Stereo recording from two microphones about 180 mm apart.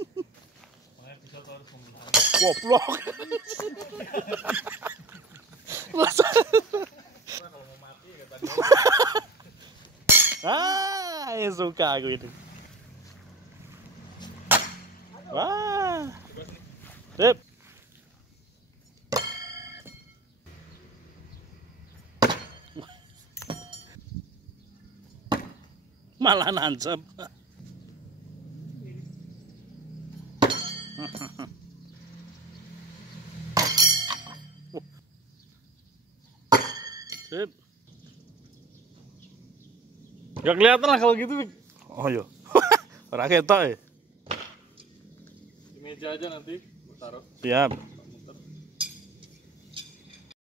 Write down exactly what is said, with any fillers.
Goblok. Ah, ya suka aku itu. Wah. Sip. Malah nancep. Sip. Gak kelihatan lah kalau gitu. Oh iya. Orang ketok ya. Di meja aja nanti taruh. Siap.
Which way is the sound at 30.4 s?
25° right (ahead or behind).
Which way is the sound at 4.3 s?
10° right (ahead or behind).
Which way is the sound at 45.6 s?
25° left (ahead or behind).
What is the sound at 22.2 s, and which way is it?
Chop, 25° right (ahead or behind).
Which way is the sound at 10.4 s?
20° right (ahead or behind).